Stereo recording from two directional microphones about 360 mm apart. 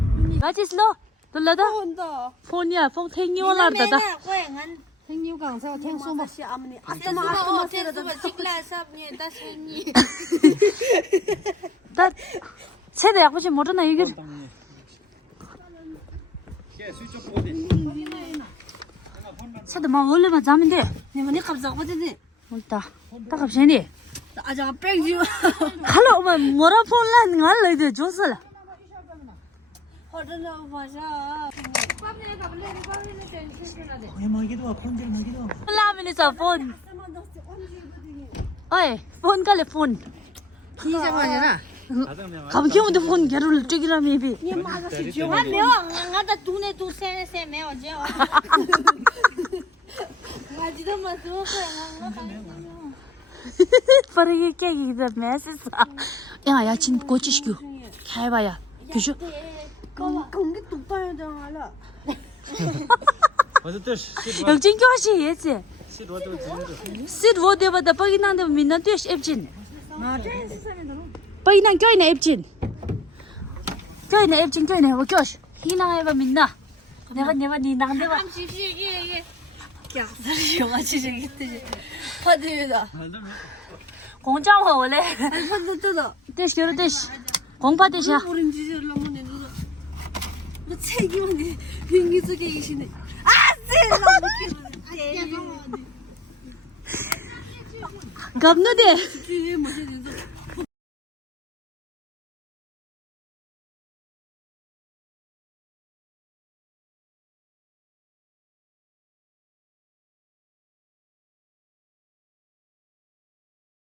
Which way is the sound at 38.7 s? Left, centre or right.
Centre.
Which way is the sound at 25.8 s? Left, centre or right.
Centre.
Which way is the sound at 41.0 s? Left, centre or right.
Right.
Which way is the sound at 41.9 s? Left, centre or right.
Centre.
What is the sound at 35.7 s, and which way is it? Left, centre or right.
Speech, centre.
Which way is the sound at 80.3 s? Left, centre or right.
Right.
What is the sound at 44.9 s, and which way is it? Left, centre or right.
Speech, right.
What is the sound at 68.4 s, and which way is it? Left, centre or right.
A woman's voice, centre.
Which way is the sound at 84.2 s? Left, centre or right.
Centre.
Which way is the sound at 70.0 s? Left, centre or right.
Right.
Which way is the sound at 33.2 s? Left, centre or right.
Centre.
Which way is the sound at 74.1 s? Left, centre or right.
Centre.